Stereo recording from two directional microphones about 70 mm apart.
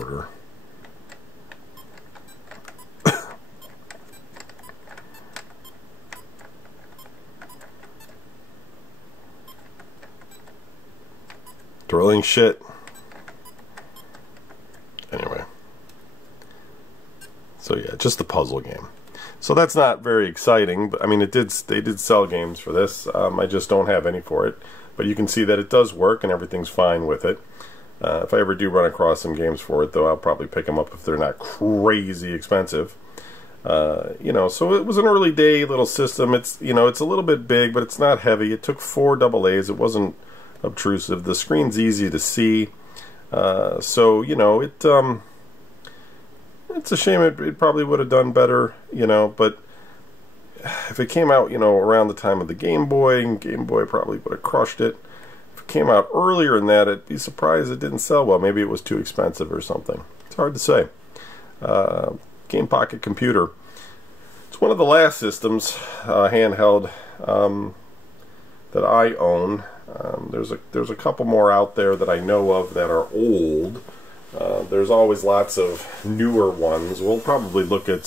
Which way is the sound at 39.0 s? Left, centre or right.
Left.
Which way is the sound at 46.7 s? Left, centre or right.
Left.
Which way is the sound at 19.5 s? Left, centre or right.
Left.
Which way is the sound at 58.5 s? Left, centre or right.
Left.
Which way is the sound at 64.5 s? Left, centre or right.
Left.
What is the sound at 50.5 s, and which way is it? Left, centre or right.
Speech, left.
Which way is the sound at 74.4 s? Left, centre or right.
Left.